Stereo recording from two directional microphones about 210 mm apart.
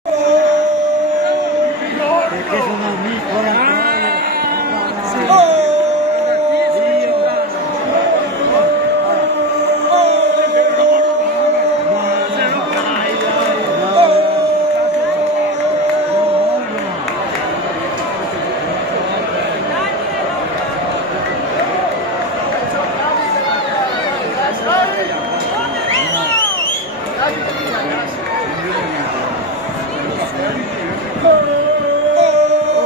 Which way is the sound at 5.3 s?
30° right (ahead or behind).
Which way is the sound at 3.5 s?
45° right (ahead or behind).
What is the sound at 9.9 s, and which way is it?
Music, 30° right (ahead or behind).